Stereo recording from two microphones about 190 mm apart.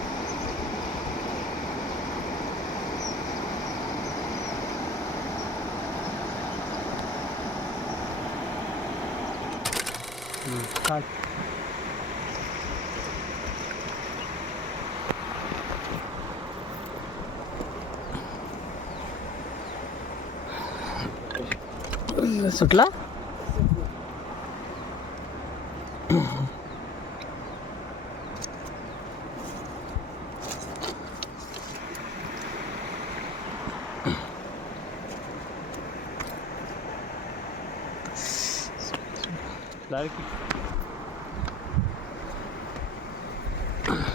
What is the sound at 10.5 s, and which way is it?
Sewing machine, centre (ahead or behind).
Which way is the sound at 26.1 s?
15° left (ahead or behind).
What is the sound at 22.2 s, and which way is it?
Speech, 20° left (ahead or behind).